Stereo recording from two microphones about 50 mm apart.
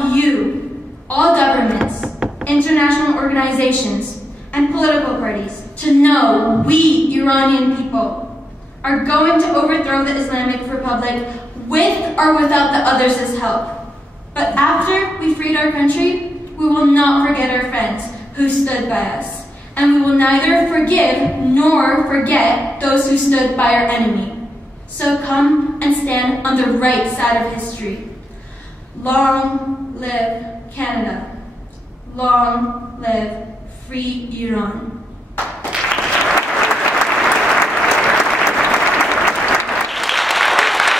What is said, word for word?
you, all governments, international organizations, and political parties to know we, Iranian people, are going to overthrow the Islamic Republic with or without the others' help. But after we freed our country, we will not forget our friends who stood by us, and we will neither forgive nor forget those who stood by our enemy. So come and stand on the right side of history. Long live Canada. Long live free Iran.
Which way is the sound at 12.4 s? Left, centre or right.
Left.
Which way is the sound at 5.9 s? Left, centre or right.
Left.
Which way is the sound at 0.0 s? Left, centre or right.
Left.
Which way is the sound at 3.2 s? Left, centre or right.
Left.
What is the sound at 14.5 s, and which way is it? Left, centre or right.
A woman's voice, left.